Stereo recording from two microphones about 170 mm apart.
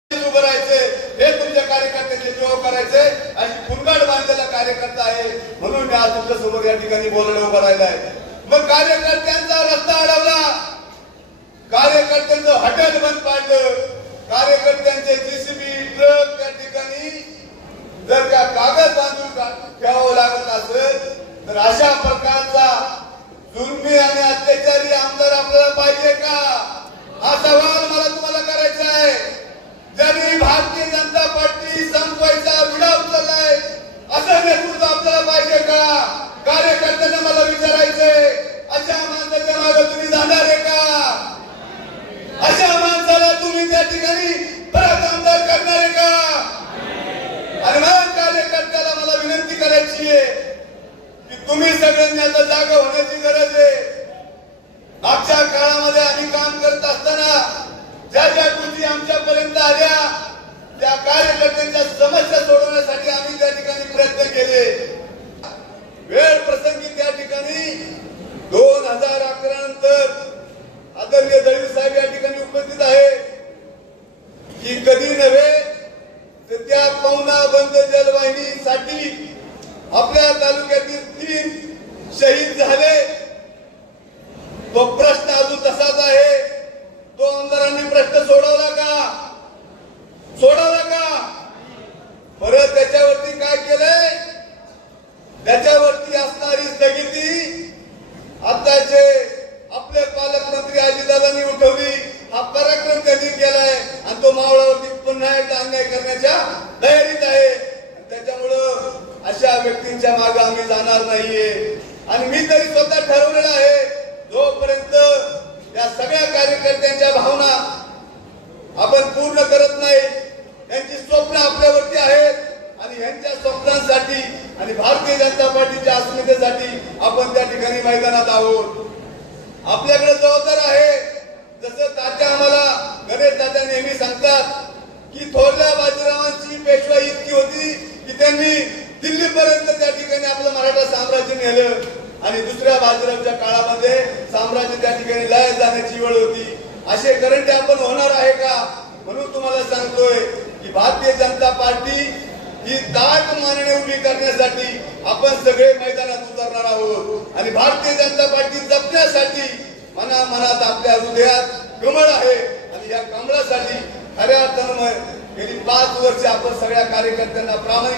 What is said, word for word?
उभं राहायचे, हे तुमच्या कार्यकर्त्यांचे जीव करायचे आणि कुंगाड बांधलेला कार्यकर्ता आहे म्हणून मी आज तुमच्या समोर या ठिकाणी बोलायला उभं राहिलाय। मग कार्यकर्त्यांचा रस्ता अडवला, कार्यकर्त्यांचं हॉटेल बंद पाडलं, कार्यकर्त्यांचे जेसीबी ट्रक त्या ठिकाणी जर त्या कागद बांधून ठेवावं लागत असेल तर अशा प्रकारचा जुलमी आणि अत्याचारी आमदार आपल्याला पाहिजे का? हा सवाल मला तुम्हाला करायचा आहे। ज्यांनी भारतीय जनता पार्टी संपवायचा विडा उचललाय असं नेतृत्व आपल्याला पाहिजे का? कार्यकर्त्यांना मला विचारायचंय, अशा माणसाच्या मागे तुम्ही जाणार आहे का? अशा माणसाला तुम्ही त्या ठिकाणी परत आमदार करणार आहे का? आणि मग कार्यकर्त्याला मला विनंती करायची आहे की तुम्ही सगळ्यांनी आता जागा होण्याची गरज आहे। मागच्या काळामध्ये आम्ही काम करत असताना ज्या ज्या गोष्टी आमच्यापर्यंत आल्या त्या कार्यकर्त्यांच्या समस्या सोडवण्यासाठी आम्ही त्या ठिकाणी प्रयत्न केले। वेळ प्रसंगी त्या ठिकाणी दोन हजार अकरा नंतर आदरणीय दळवी साहेब या ठिकाणी उपस्थित आहे की कधी नव्हे तर त्या पवना बंद जलवाहिनीसाठी आपल्या तालुक्यातील तीन शहीद झाले। तो प्रश्न अजून तसाच आहे। तो आमदारांनी प्रश्न सोडवला का? सोडवला का? परत त्याच्यावरती काय केलंय? त्याच्यावरती असणारी स्थगिती आताचे आपले पालकमंत्री अजितदादांनी उठवली। हा पराक्रम त्यांनी केलाय आणि तो मावळावरती पुन्हा एकदा अन्याय करण्याच्या तयारीत आहे। त्याच्यामुळं अशा व्यक्तींच्या मागे आम्ही जाणार नाहीये आणि मी तरी स्वतः ठरवलेलं आहे जोपर्यंत या सगळ्या कार्यकर्त्यांच्या भावना आपण पूर्ण करत नाही, यांची स्वप्न आपल्यावरती आहेत आणि यांच्या स्वप्नांसाठी आणि भारतीय जनता पार्टीच्या अस्मितेसाठी आपण त्या ठिकाणी मैदानात आहोत। आपल्याकडे जबाबदार आहे। जसं तात्या आम्हाला गणेश तात्या नेहमी सांगतात की थोरल्या बाजीरावांची पेशवाई इतकी होती की त्यांनी दिल्लीपर्यंत त्या ठिकाणी आपलं मराठा साम्राज्य नेलं आणि दुसऱ्या बाजीरावच्या काळामध्ये साम्राज्य त्या ठिकाणी लय जाण्याची वेळ होती। असे करंटे आपण होणार आहे का? म्हणून तुम्हाला सांगतोय की भारतीय जनता पार्टी ही ताक मानणे उभी करण्यासाठी आपण सगळे मैदानात उतरणार आहोत आणि भारतीय जनता पार्टी जपण्यासाठी मना मनात आपल्या हृदयात कमळ आहे आणि या कमळासाठी खऱ्या अर्थानं गेली पाच वर्ष आपण सगळ्या कार्यकर्त्यांना प्रामाणिक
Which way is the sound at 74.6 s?
70° left (ahead or behind).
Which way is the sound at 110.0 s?
65° left (ahead or behind).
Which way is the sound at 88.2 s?
65° left (ahead or behind).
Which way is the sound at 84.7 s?
65° left (ahead or behind).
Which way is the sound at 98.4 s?
65° left (ahead or behind).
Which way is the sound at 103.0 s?
65° left (ahead or behind).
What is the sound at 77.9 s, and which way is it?
Speech, 65° left (ahead or behind).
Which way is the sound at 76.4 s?
65° left (ahead or behind).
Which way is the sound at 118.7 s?
65° left (ahead or behind).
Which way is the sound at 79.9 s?
65° left (ahead or behind).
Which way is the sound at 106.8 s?
65° left (ahead or behind).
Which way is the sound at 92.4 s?
65° left (ahead or behind).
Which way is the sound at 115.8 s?
65° left (ahead or behind).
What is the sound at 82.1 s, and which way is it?
A man's voice, 65° left (ahead or behind).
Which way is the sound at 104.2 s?
65° left (ahead or behind).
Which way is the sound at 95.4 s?
65° left (ahead or behind).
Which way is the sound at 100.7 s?
65° left (ahead or behind).